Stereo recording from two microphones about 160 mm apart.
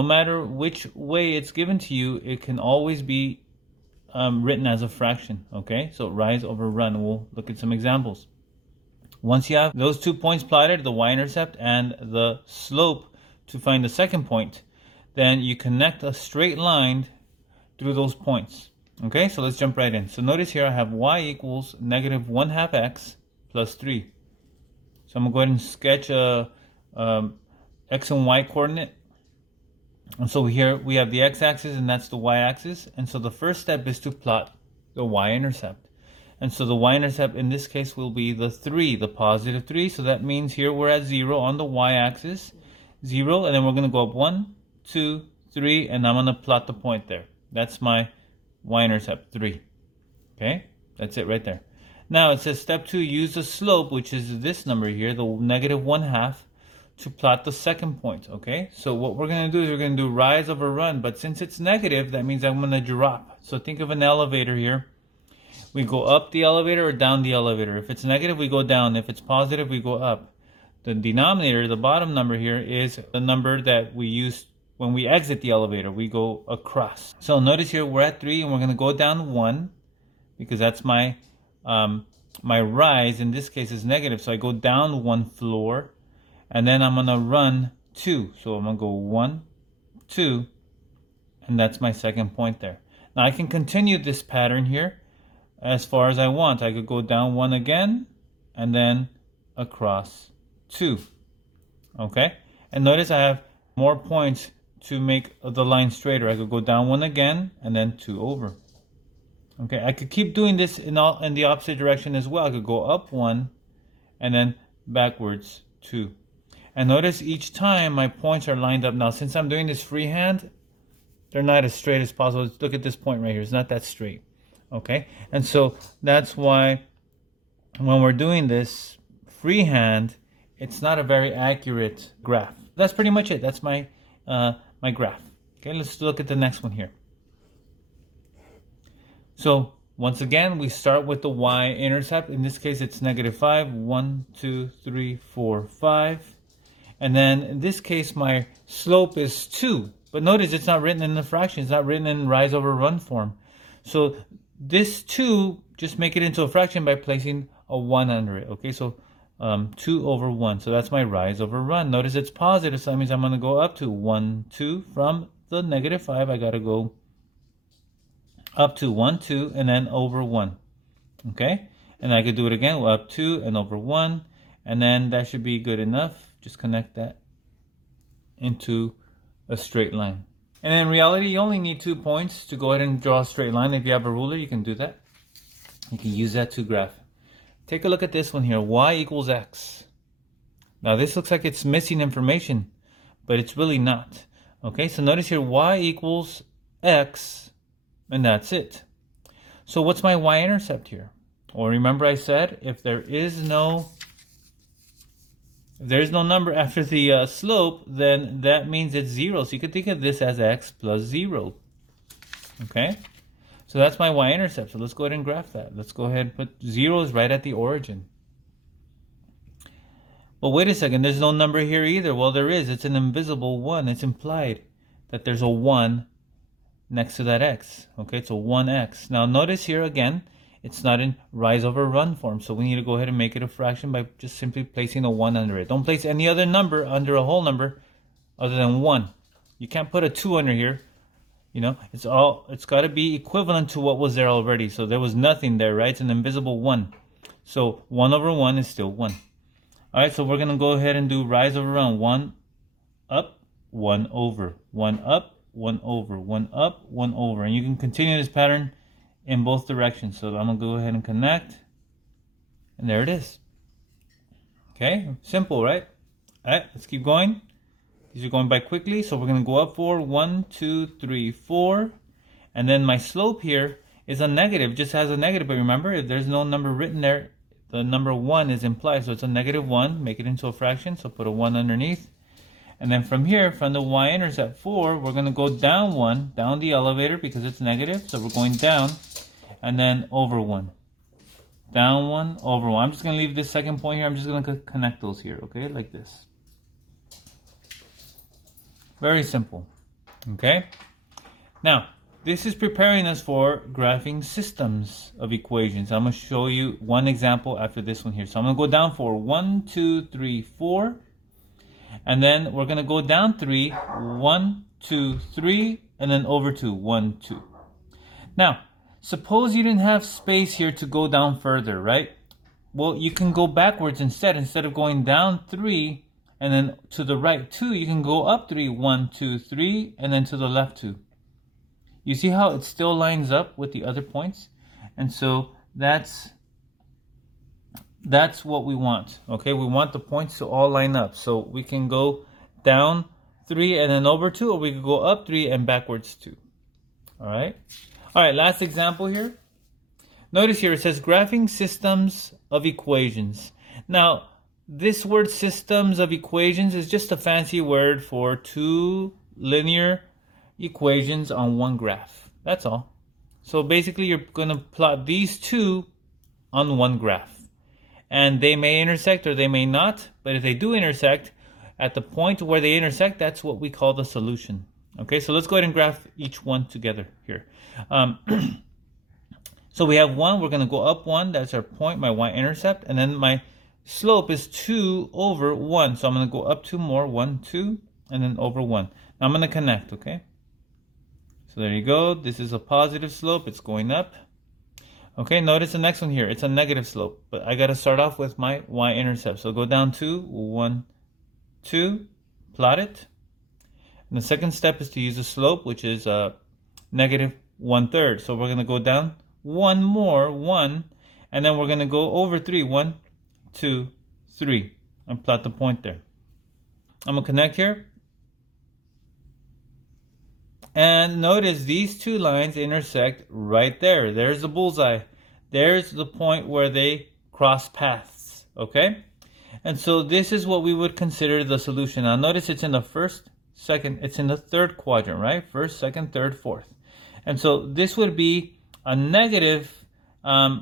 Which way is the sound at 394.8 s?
45° right (ahead or behind).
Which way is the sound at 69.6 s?
45° right (ahead or behind).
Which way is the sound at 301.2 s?
45° right (ahead or behind).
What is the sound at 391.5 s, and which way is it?
Speech, 45° right (ahead or behind).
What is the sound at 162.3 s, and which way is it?
A man's voice, 40° right (ahead or behind).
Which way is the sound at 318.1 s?
35° right (ahead or behind).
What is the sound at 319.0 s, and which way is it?
Speech, 30° right (ahead or behind).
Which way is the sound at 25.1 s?
45° right (ahead or behind).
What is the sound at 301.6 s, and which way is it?
Speech, 45° right (ahead or behind).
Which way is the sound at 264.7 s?
40° right (ahead or behind).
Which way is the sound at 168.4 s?
40° right (ahead or behind).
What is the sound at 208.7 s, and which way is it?
Speech, 45° right (ahead or behind).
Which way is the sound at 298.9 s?
35° right (ahead or behind).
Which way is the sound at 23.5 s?
45° right (ahead or behind).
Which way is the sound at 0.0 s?
40° right (ahead or behind).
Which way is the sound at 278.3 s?
45° right (ahead or behind).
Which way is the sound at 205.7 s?
50° right (ahead or behind).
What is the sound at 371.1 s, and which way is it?
Speech, 45° right (ahead or behind).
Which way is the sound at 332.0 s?
30° right (ahead or behind).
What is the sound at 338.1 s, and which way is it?
Speech, 30° right (ahead or behind).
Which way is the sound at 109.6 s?
40° right (ahead or behind).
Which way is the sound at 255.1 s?
45° right (ahead or behind).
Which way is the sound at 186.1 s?
35° right (ahead or behind).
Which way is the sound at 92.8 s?
40° right (ahead or behind).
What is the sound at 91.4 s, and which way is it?
A man's voice, 40° right (ahead or behind).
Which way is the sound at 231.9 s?
40° right (ahead or behind).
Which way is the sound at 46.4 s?
40° right (ahead or behind).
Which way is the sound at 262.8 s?
45° right (ahead or behind).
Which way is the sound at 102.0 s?
40° right (ahead or behind).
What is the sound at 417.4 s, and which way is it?
Speech, 45° right (ahead or behind).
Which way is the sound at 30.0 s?
45° right (ahead or behind).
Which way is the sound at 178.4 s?
40° right (ahead or behind).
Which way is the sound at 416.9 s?
45° right (ahead or behind).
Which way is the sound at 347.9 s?
35° right (ahead or behind).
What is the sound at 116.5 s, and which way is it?
Speech, 40° right (ahead or behind).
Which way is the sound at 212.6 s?
45° right (ahead or behind).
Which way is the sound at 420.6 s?
45° right (ahead or behind).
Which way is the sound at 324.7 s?
35° right (ahead or behind).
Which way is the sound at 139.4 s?
45° right (ahead or behind).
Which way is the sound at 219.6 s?
40° right (ahead or behind).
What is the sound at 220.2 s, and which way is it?
Speech, 40° right (ahead or behind).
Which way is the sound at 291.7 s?
35° right (ahead or behind).